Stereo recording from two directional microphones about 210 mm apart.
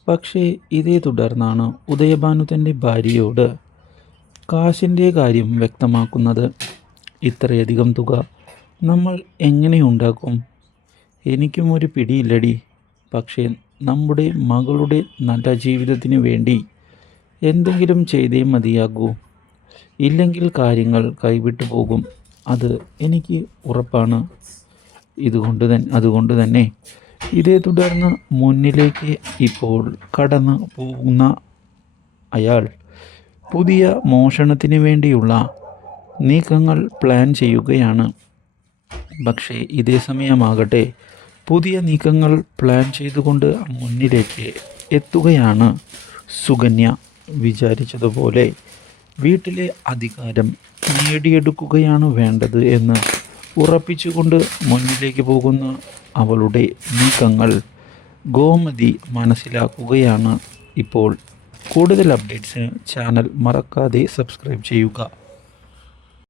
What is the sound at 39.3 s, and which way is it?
Speech, 35° left (ahead or behind).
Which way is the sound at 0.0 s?
30° left (ahead or behind).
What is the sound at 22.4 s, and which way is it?
Speech, 30° left (ahead or behind).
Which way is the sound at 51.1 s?
40° left (ahead or behind).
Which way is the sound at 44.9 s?
35° left (ahead or behind).